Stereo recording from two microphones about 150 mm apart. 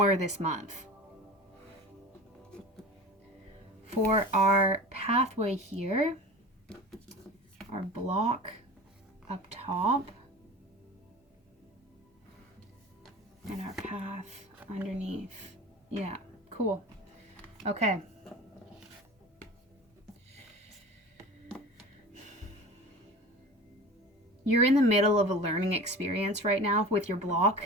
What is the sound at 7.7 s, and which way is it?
Speech, 50° right (ahead or behind).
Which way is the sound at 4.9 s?
45° right (ahead or behind).